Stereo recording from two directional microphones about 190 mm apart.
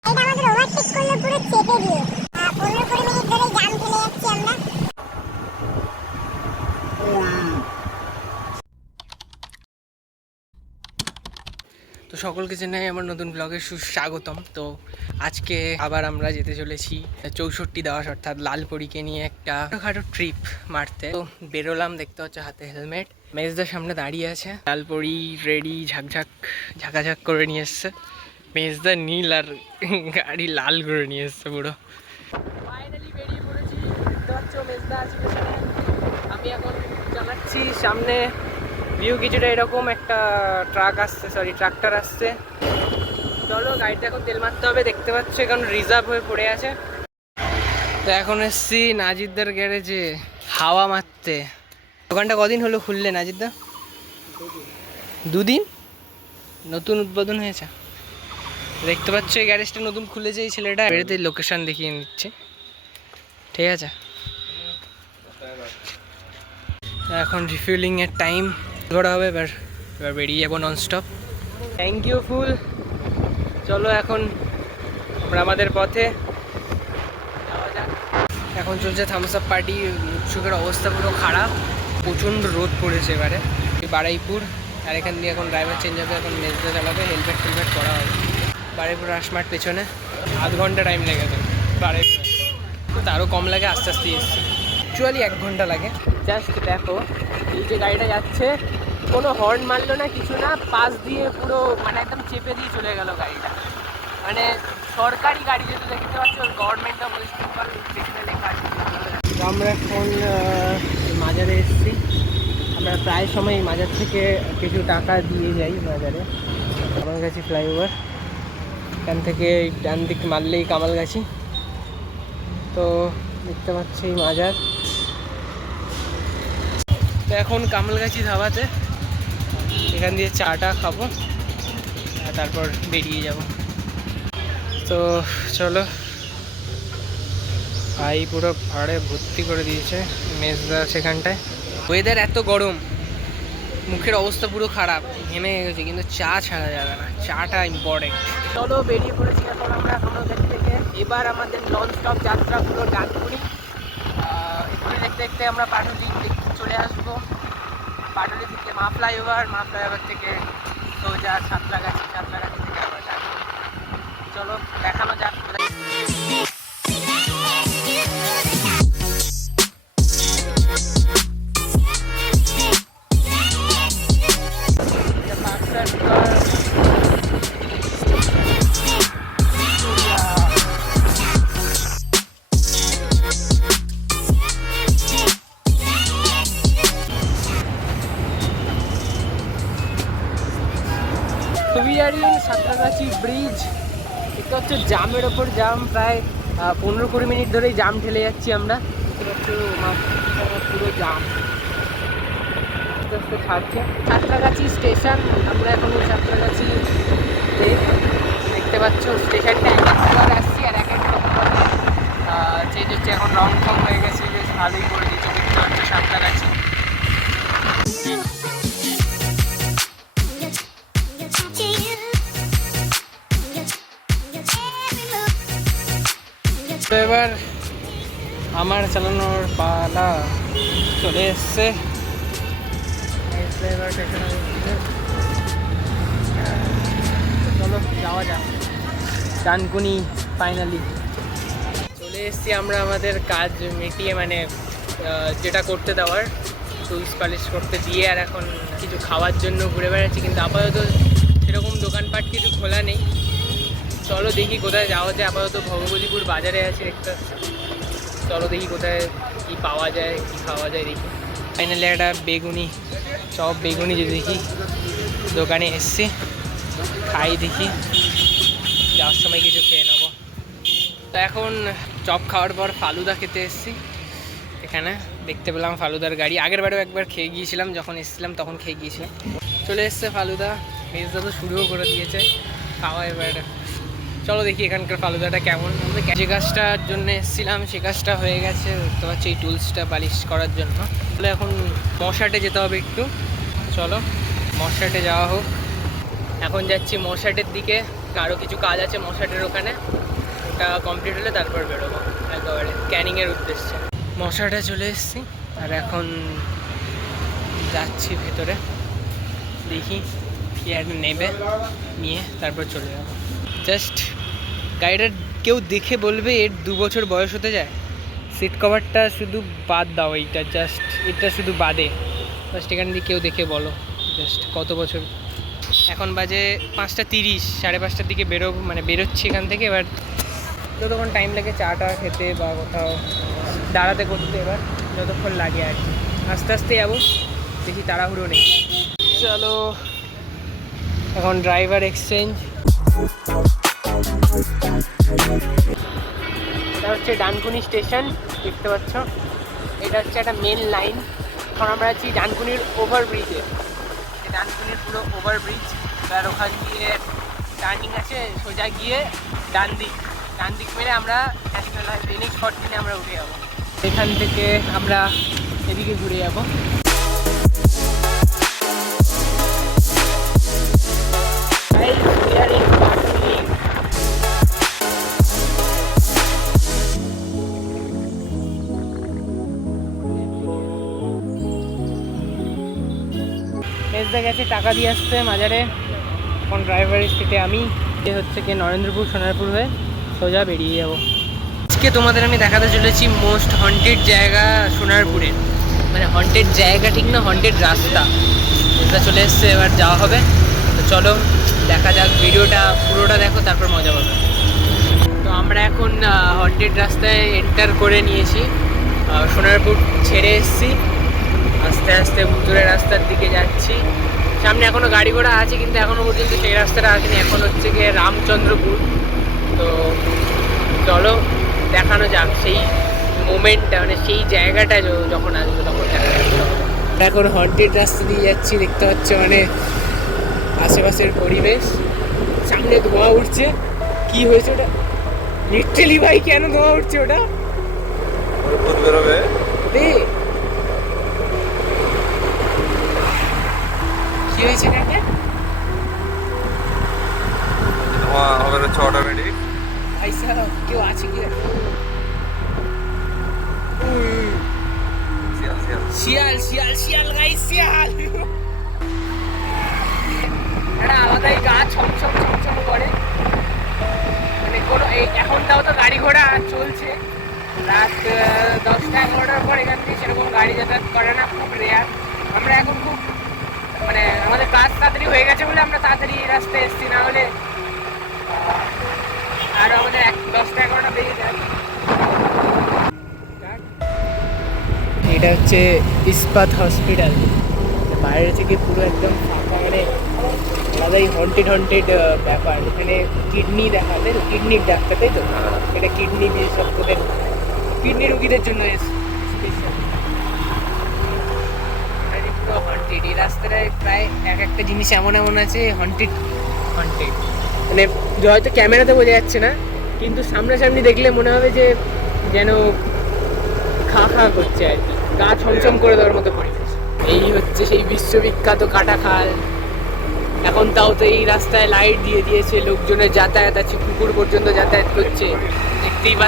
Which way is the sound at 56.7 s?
Centre (ahead or behind).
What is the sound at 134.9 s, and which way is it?
Speech, 10° left (ahead or behind).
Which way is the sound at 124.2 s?
15° left (ahead or behind).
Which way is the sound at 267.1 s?
5° left (ahead or behind).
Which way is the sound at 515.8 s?
65° left (ahead or behind).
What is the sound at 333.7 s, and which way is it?
Speech, 10° left (ahead or behind).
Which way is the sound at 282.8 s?
Centre (ahead or behind).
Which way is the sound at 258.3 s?
Centre (ahead or behind).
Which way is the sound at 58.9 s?
5° left (ahead or behind).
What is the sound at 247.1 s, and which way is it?
Speech, centre (ahead or behind).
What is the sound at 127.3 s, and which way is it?
Speech, 5° left (ahead or behind).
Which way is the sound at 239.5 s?
Centre (ahead or behind).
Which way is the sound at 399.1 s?
Centre (ahead or behind).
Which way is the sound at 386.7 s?
10° left (ahead or behind).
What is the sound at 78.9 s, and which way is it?
Speech, centre (ahead or behind).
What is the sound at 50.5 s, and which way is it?
Speech, 5° left (ahead or behind).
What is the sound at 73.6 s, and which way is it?
Speech, 5° left (ahead or behind).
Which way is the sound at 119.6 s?
Centre (ahead or behind).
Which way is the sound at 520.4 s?
30° left (ahead or behind).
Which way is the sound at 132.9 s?
5° left (ahead or behind).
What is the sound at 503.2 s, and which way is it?
Speech, 50° left (ahead or behind).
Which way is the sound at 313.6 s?
Centre (ahead or behind).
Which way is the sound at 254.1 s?
Centre (ahead or behind).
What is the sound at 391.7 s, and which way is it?
Speech, 5° left (ahead or behind).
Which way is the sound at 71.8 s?
10° left (ahead or behind).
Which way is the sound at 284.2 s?
Centre (ahead or behind).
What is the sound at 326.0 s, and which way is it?
Speech, centre (ahead or behind).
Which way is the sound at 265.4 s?
5° left (ahead or behind).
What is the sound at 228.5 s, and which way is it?
Speech, 10° left (ahead or behind).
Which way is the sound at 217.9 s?
Centre (ahead or behind).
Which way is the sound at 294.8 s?
Centre (ahead or behind).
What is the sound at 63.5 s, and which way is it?
Speech, 25° left (ahead or behind).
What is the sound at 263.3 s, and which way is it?
Speech, centre (ahead or behind).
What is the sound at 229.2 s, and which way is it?
Speech, centre (ahead or behind).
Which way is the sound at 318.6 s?
10° left (ahead or behind).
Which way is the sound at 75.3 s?
5° left (ahead or behind).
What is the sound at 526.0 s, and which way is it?
Speech, 30° left (ahead or behind).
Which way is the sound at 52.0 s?
Centre (ahead or behind).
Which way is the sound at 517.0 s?
30° left (ahead or behind).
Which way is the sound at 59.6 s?
25° left (ahead or behind).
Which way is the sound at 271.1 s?
5° left (ahead or behind).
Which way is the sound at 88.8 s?
5° right (ahead or behind).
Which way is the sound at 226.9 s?
10° left (ahead or behind).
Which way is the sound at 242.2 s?
5° left (ahead or behind).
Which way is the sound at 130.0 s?
Centre (ahead or behind).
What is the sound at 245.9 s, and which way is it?
Speech, 10° left (ahead or behind).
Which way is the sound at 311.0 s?
5° left (ahead or behind).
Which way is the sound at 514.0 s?
70° left (ahead or behind).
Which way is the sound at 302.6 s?
Centre (ahead or behind).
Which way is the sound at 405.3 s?
5° left (ahead or behind).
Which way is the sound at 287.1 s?
5° left (ahead or behind).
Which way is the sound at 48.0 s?
5° right (ahead or behind).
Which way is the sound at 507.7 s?
60° left (ahead or behind).